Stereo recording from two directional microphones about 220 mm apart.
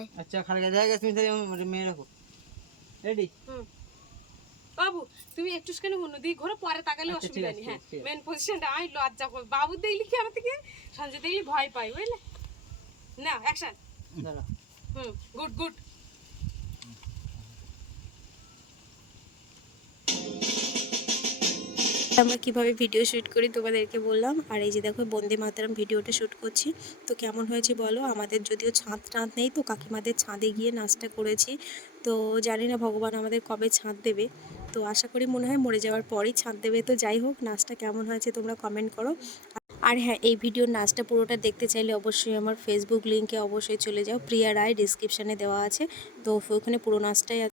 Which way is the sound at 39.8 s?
40° left (ahead or behind).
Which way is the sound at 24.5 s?
45° left (ahead or behind).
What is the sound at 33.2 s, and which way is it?
Speech, 40° left (ahead or behind).